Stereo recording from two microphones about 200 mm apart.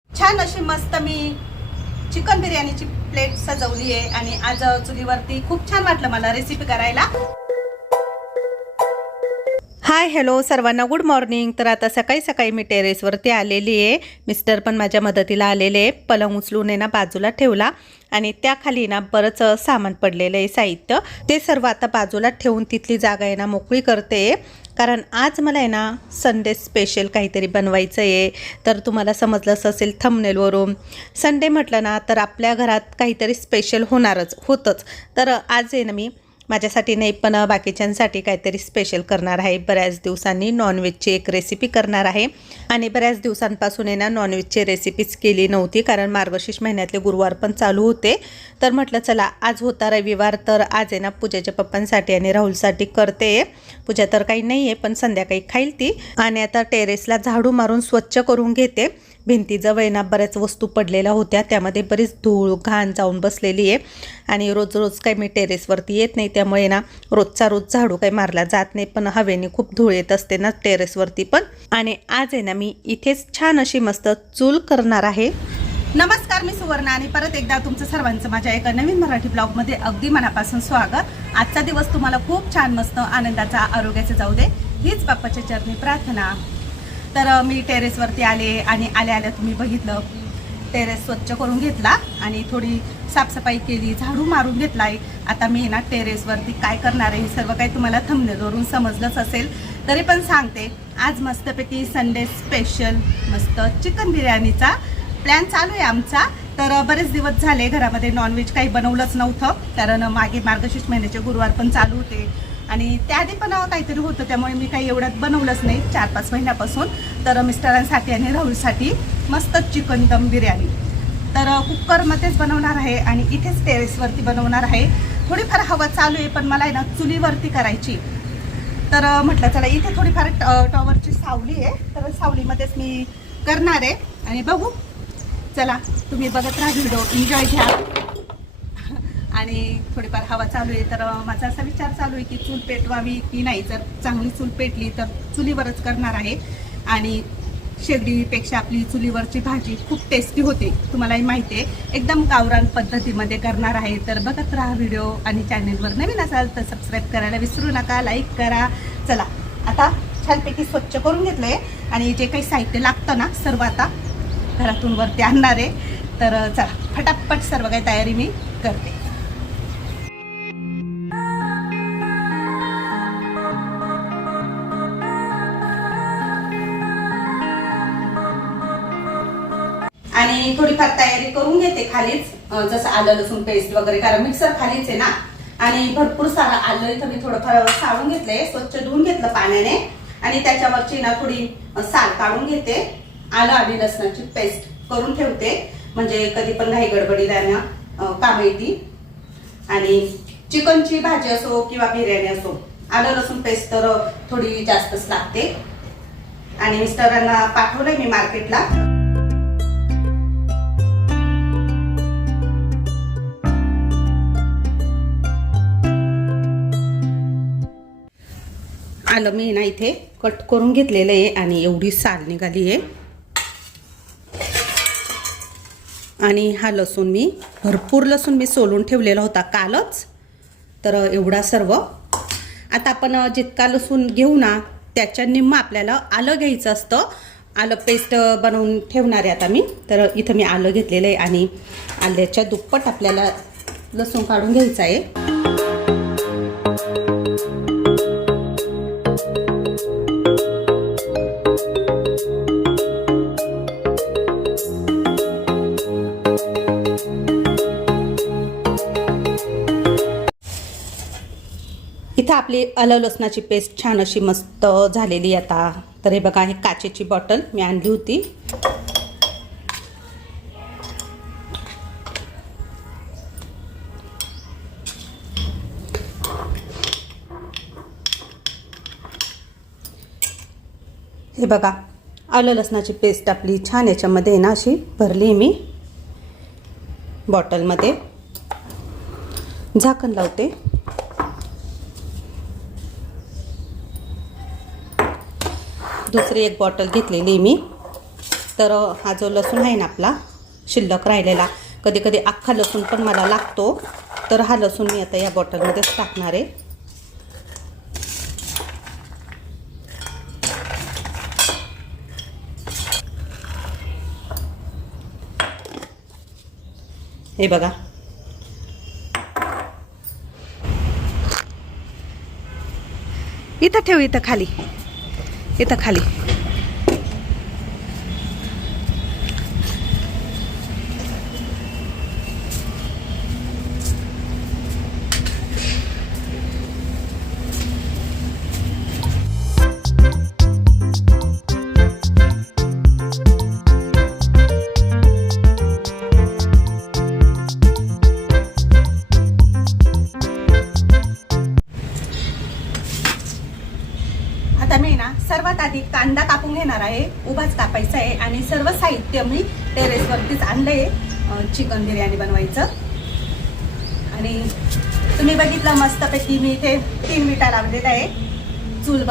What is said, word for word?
छान अशी मस्त मी चिकन बिर्याणीची प्लेट सजवली आहे आणि आज चुलीवरती खूप छान वाटलं मला रेसिपी करायला। हाय हॅलो सर्वांना गुड मॉर्निंग। तर आता सकाळी सकाळी मी टेरेसवरती आलेली आहे। मिस्टर पण माझ्या मदतीला आलेले आहे। पलंग उचलून आहे ना बाजूला ठेवला आणि त्याखाली ना बरंच सामान पडलेलं आहे साहित्य, ते सर्व आता बाजूला ठेवून तिथली जागा आहे ना मोकळी करते, कारण आज मला आहे ना संडे स्पेशल काहीतरी बनवायचं आहे। तर तुम्हाला समजलंच असेल थंबनेलवरून, संडे म्हटलं ना तर आपल्या घरात काहीतरी स्पेशल होणारच होतंच। तर आज आहे ना मी माझ्यासाठी नाही पण बाकीच्यांसाठी काहीतरी स्पेशल करणार आहे। बऱ्याच दिवसांनी नॉनव्हेजची एक रेसिपी करणार आहे आणि बऱ्याच दिवसांपासून आहे ना नॉनव्हेजची रेसिपीच केली नव्हती, कारण मार्गशीर्ष महिन्यातले गुरुवार पण चालू होते। तर म्हटलं चला आज होता रविवार, तर आज आहे ना पूजाच्या पप्पांसाठी आणि राहुलसाठी करते। पूजा तर काही नाही आहे पण संध्याकाळी खाईल ती। आणि आता टेरेसला झाडू मारून स्वच्छ करून घेते। भिंतीजवळ ना बऱ्याच वस्तू पडलेल्या होत्या, त्यामध्ये बरीच धूळ घाण जाऊन बसलेली आहे आणि रोज रोज काही मी टेरेसवरती येत नाही, त्यामुळे ना रोजचा रोज झाडू काही मारला जात नाही, पण हवेने खूप धूळ येत असते ना टेरेसवरती पण। आणि आज आहे ना मी इथेच छान अशी मस्त चूल करणार आहे। नमस्कार, मी सुवर्णा आणि परत एकदा तुमचं सर्वांचं माझ्या एका नवीन मराठी ब्लॉगमध्ये अगदी मनापासून स्वागत। आजचा दिवस तुम्हाला खूप छान मस्त आनंदाचा आरोग्याचा जाऊ दे हीच बाप्पाच्या चरणी प्रार्थना। तर मी टेरेसवरती आले आणि आल्या आल्या तुम्ही बघितलं टेरेस स्वच्छ करून घेतला आणि थोडी साफसफाई केली, झाडू मारून घेतला आहे। आता मी ना टेरेसवरती काय करणार आहे हे सर्व काही तुम्हाला थंबनेलवरून समजलंच असेल, तरी पण सांगते। आज मस्तपैकी संडे स्पेशल मस्त चिकन बिर्याणीचा प्लॅन चालू आहे आमचा। तर बरेच दिवस झाले घरामध्ये नॉनव्हेज काही बनवलंच नव्हतं, कारण मागे मार्गशीर्ष महिन्याचे गुरुवार पण चालू होते आणि त्याआधी पण काहीतरी होतं, त्यामुळे मी काही एवढ्यात बनवलंच नाही चार पाच महिन्यापासून। तर मिस्टरांसाठी आणि राहुलसाठी मस्त चिकन दम बिर्याणी तर कुकरमध्येच बनवणार आहे आणि इथेच टेरेसवरती बनवणार आहे। थोडीफार हवा चालू आहे पण मला आहे ना चुलीवरती करायची, तर म्हटलं चला इथे थोडीफार टॉवरची सावली आहे तर सावलीमध्येच मी करणार आहे आणि बघू, चला तुम्ही बघत राहा व्हिडिओ, एन्जॉय घ्या। आणि थोडीफार हवा चालू आहे तर माझा असा विचार चालू आहे की चूल पेटवावी की नाही। जर चांगली चूल पेटली तर चुलीवरच करणार आहे आणि शेगडीपेक्षा आपली चुलीवरची भाजी खूप टेस्टी होते, तुम्हालाही माहिती आहे, एकदम गावरान पद्धतीमध्ये करणार आहे। तर बघत राहा व्हिडिओ आणि चॅनेलवर नवीन असाल तर सबस्क्राईब करायला विसरू नका, लाईक करा। चला आता छानपैकी स्वच्छ करून घेतलं आहे आणि जे काही साहित्य लागतं ना सर्व आता घरातून वरती आणणार आहे। तर चला फटाफट सर्व काही तयारी मी करते। आणि थोडीफार तयारी करून घेते खालीच, जसं आलं लसूण पेस्ट वगैरे, कारण मिक्सर खालीच आहे ना आणि भरपूर सारं आलं इथं मी थोडंफार साळून घेतलंय, स्वच्छ धुवून घेतलं पाण्याने आणि त्याच्यावरची ना थोडी साल काढून घेते। आलं आणि लसणाची पेस्ट करून ठेवते म्हणजे कधी पण नाही गडबडीला ना काम येते। आणि चिकनची भाजी असो किंवा बिर्याणी असो आलं लसूण पेस्ट तर थोडी जास्तच लागते. आणि मिस्टरांना पाठवलंय मी मार्केटला. आलं मी ना इथे कट करून घेतलेलं आहे आणि एवढी साल निघाली आहे. आणि हा लसूण मी भरपूर लसूण मी सोलून ठेवलेला होता कालच, तर एवढा सर्व. आता आपण जितका लसूण घेऊ ना त्याच्या निम्म आपल्याला आलं घ्यायचं असतं. आलं पेस्ट बनवून ठेवणार आहे आता मी. तर इथं मी आलं घेतलेलं आहे आणि आल्याच्या दुप्पट आपल्याला लसूण काढून घ्यायचं आहे. इथं आपली आलं लसणाची पेस्ट छान अशी मस्त झालेली आता. तर हे बघा, हे काचेची बॉटल मी आणली होती. हे बघा, आलं लसणाची पेस्ट आपली छान याच्यामध्ये ना अशी भरली मी बॉटलमध्ये. झाकण लावते. दुसरी एक बॉटल घेतलेली मी. तर हा जो लसूण आहे ना आपला शिल्लक राहिलेला, कधी कधी अख्खा लसूण पण मला लागतो, तर हा लसूण मी आता या बॉटलमध्येच टाकणार आहे. हे बघा, इथं ठेव, इथं खाली, इथं खाली. सर्वात आधी कांदा कापून घेणार आहे. उभाच कापायचा आहे. आणि सर्व साहित्य मी टेरेसवरतीच आणलंय चिकन बिर्याणी बनवायचं. आणि तुम्ही बघितलं मस्तपैकी मी इथे तीन विटा लावलेला आहे. चूल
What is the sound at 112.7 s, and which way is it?
A woman's voice, centre (ahead or behind).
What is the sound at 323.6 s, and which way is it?
Speech, centre (ahead or behind).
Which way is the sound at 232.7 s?
50° right (ahead or behind).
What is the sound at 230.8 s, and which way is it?
A woman's voice, 40° right (ahead or behind).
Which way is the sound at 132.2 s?
Centre (ahead or behind).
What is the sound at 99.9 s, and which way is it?
A woman's voice, centre (ahead or behind).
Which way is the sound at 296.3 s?
30° right (ahead or behind).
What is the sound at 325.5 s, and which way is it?
Speech, centre (ahead or behind).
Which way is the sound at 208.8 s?
Centre (ahead or behind).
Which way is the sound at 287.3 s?
30° right (ahead or behind).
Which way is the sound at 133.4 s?
Centre (ahead or behind).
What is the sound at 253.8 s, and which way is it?
Music, centre (ahead or behind).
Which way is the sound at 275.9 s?
25° right (ahead or behind).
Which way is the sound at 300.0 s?
35° right (ahead or behind).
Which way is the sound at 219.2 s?
50° right (ahead or behind).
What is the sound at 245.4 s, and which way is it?
Music, centre (ahead or behind).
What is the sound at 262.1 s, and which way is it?
A woman's voice, 35° right (ahead or behind).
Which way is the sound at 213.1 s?
Centre (ahead or behind).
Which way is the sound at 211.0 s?
Centre (ahead or behind).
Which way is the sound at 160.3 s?
5° right (ahead or behind).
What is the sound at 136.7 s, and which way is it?
Speech, 35° left (ahead or behind).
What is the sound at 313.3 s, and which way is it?
Pulleys, centre (ahead or behind).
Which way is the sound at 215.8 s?
Centre (ahead or behind).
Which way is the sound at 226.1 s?
45° right (ahead or behind).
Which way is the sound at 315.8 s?
5° right (ahead or behind).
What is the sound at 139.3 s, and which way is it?
A woman's voice, centre (ahead or behind).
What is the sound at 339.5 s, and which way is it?
Music, centre (ahead or behind).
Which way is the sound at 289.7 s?
25° right (ahead or behind).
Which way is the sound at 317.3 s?
35° right (ahead or behind).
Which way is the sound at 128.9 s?
Centre (ahead or behind).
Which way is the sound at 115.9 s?
Centre (ahead or behind).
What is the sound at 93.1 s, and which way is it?
A woman's voice, centre (ahead or behind).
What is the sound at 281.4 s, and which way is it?
A woman's voice, 15° right (ahead or behind).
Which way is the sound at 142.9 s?
Centre (ahead or behind).